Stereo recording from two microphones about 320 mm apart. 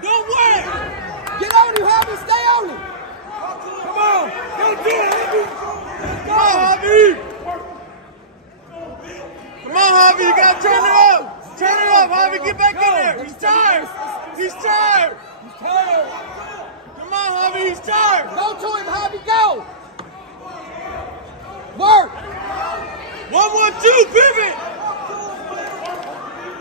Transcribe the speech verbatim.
Don't wait. Get on him, Javi. Stay on him. Come on. Don't do it, Javi. Let's go, Javi. Come on, Javi. You got to turn it up. Turn it up, Javi. Get back in there. He's tired. He's tired. He's tired. Come on, Javi. He's tired. Go to him, Javi. Go. Work. One, one, two. Pivot.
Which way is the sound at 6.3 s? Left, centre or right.
Right.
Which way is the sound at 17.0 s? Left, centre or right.
Right.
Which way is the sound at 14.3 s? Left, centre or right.
Right.